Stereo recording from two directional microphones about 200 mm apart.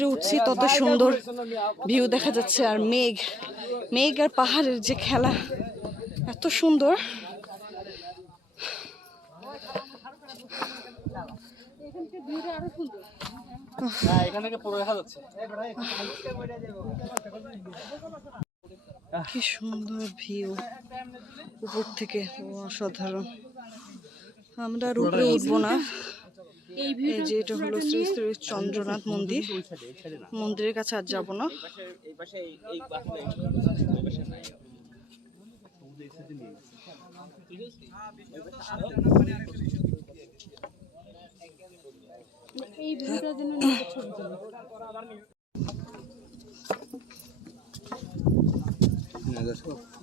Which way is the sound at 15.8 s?
5° right (ahead or behind).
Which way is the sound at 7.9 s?
10° right (ahead or behind).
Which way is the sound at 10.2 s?
15° right (ahead or behind).